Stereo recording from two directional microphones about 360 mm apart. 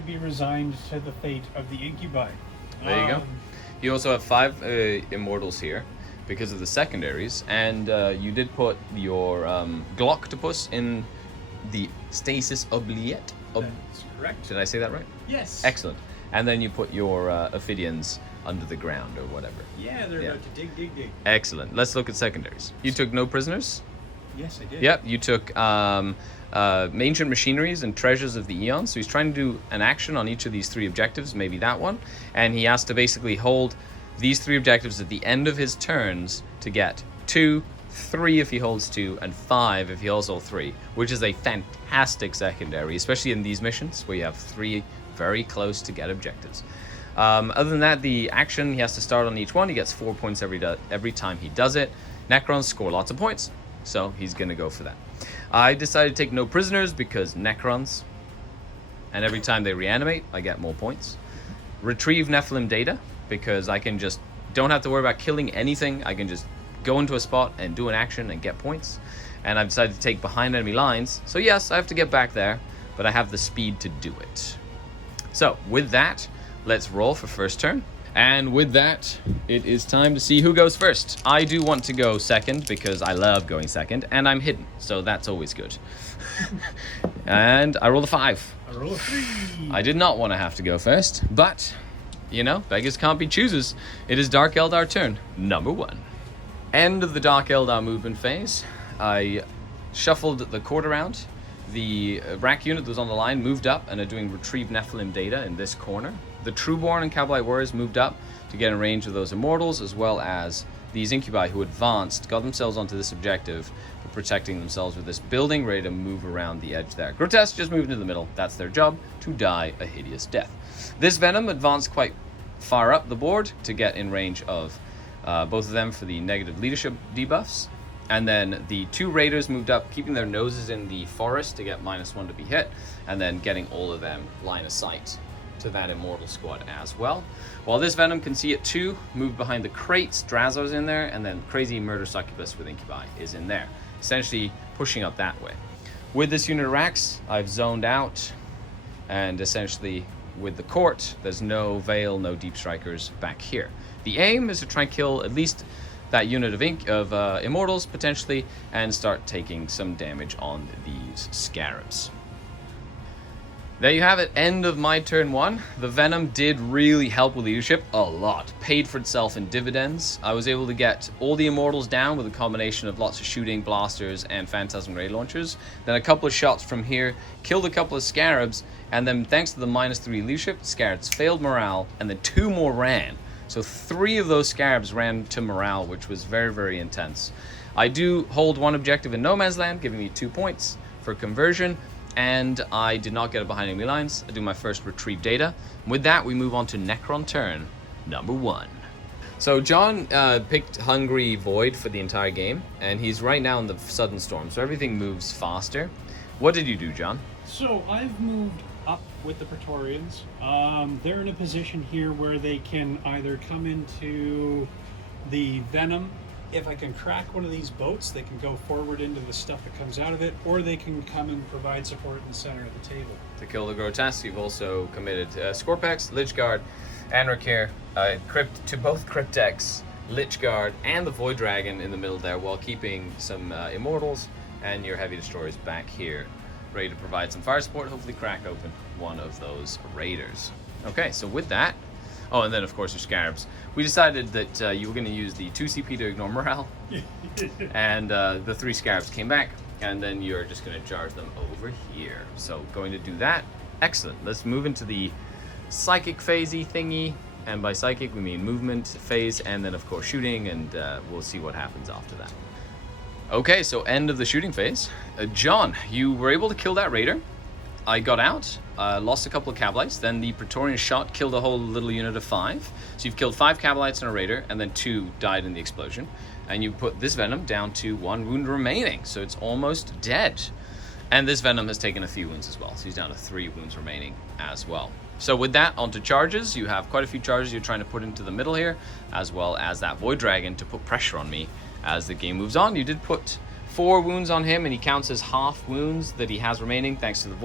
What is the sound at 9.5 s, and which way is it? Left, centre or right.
Speech, centre.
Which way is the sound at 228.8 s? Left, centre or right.
Centre.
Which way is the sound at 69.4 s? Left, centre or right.
Centre.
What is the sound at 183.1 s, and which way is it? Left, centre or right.
Speech, centre.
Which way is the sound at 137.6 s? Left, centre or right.
Centre.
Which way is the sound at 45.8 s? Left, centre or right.
Centre.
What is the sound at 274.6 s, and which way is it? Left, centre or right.
Speech, centre.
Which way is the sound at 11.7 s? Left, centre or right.
Centre.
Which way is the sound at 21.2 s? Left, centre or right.
Centre.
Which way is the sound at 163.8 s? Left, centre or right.
Centre.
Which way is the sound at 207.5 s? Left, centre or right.
Centre.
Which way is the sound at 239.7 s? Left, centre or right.
Centre.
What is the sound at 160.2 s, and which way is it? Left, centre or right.
Speech, centre.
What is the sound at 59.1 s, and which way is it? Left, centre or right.
A man's voice, centre.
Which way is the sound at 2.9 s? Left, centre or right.
Centre.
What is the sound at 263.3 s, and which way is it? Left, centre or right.
Speech, centre.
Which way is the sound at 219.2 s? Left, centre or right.
Centre.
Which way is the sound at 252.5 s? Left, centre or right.
Centre.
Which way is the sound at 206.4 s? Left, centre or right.
Centre.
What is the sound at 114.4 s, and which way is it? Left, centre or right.
Speech, centre.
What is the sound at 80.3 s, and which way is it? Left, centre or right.
Speech, centre.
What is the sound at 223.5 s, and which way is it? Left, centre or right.
Speech, centre.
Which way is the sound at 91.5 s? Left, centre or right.
Centre.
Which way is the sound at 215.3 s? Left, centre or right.
Centre.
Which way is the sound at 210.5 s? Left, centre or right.
Centre.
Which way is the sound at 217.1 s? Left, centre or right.
Centre.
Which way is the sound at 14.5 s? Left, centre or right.
Centre.